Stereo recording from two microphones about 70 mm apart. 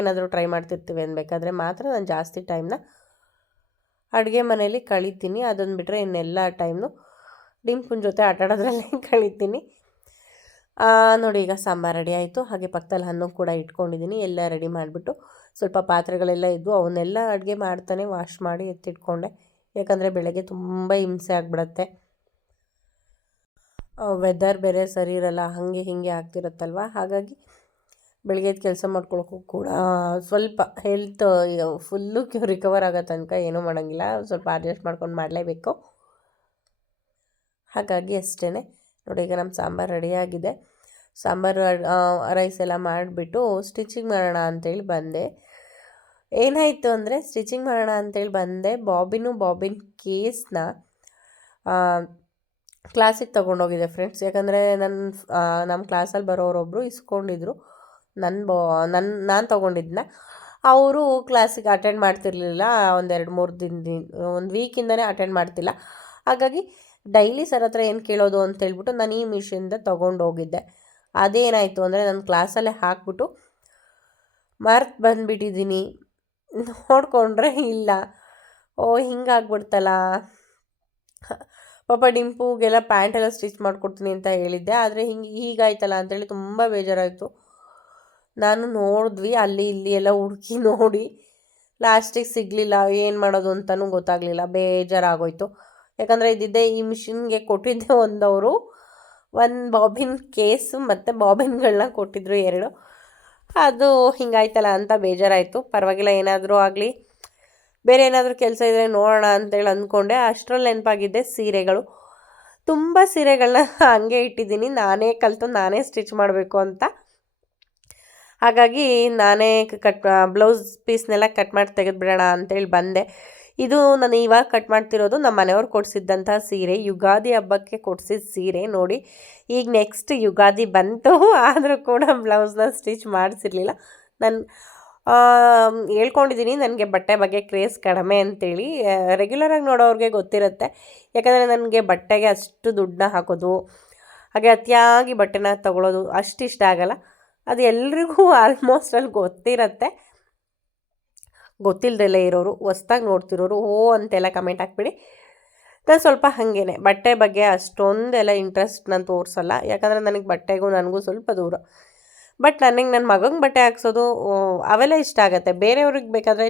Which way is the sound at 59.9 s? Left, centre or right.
Left.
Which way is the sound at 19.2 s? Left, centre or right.
Left.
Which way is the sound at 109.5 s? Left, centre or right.
Left.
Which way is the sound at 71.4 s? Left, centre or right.
Left.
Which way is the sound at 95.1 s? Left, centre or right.
Left.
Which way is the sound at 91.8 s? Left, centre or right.
Left.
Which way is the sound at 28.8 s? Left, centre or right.
Left.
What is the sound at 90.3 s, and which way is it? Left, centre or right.
A woman's voice, left.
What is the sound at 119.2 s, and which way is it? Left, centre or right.
A woman's voice, left.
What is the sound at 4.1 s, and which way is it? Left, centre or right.
A woman's voice, left.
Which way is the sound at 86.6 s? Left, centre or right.
Left.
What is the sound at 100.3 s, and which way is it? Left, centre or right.
Speech, left.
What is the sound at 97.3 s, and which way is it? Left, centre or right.
Speech, left.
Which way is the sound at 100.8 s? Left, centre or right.
Left.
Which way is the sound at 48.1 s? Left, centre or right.
Left.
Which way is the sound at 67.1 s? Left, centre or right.
Left.